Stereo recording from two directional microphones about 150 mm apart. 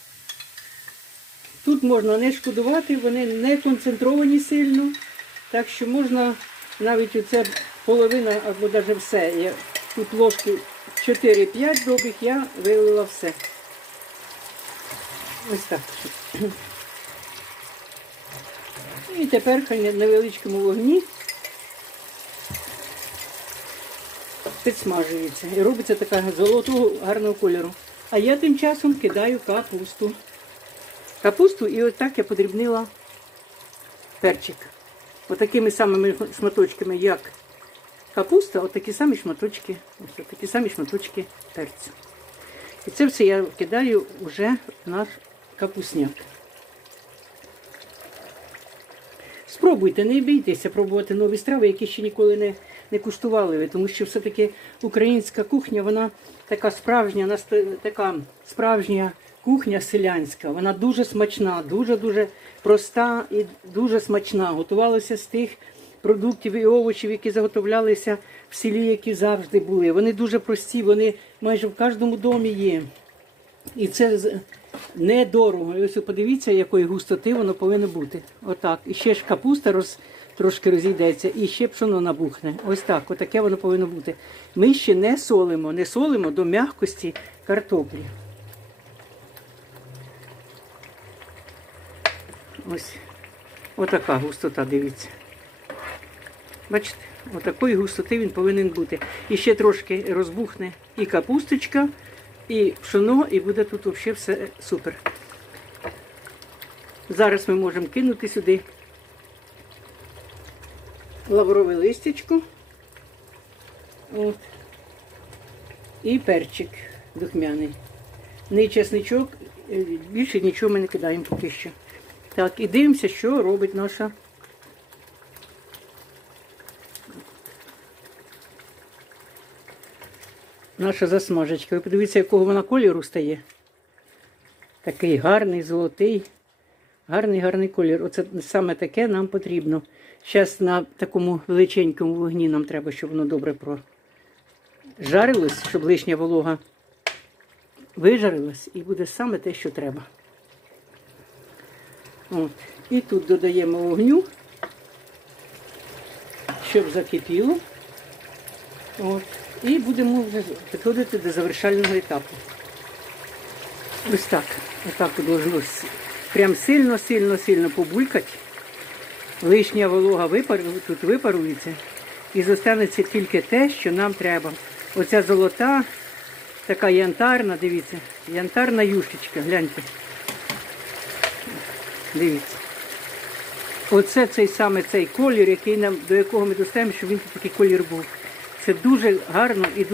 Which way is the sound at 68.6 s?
10° right (ahead or behind).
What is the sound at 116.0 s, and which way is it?
Speech, 55° right (ahead or behind).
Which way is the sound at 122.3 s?
5° right (ahead or behind).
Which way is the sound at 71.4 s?
50° right (ahead or behind).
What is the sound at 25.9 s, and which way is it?
Frying, 35° right (ahead or behind).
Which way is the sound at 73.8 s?
55° right (ahead or behind).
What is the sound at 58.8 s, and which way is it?
Speech, 45° right (ahead or behind).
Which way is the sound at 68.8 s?
25° right (ahead or behind).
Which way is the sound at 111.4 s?
75° left (ahead or behind).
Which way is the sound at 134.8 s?
10° right (ahead or behind).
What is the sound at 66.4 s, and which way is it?
Speech, 5° right (ahead or behind).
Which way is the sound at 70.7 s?
20° right (ahead or behind).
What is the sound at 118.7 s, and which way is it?
Speech, 65° right (ahead or behind).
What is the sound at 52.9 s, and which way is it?
Speech, 15° right (ahead or behind).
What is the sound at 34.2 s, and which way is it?
Speech, 20° left (ahead or behind).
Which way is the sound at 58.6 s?
25° right (ahead or behind).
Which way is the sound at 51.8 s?
30° right (ahead or behind).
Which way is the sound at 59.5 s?
65° right (ahead or behind).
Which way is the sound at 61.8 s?
10° right (ahead or behind).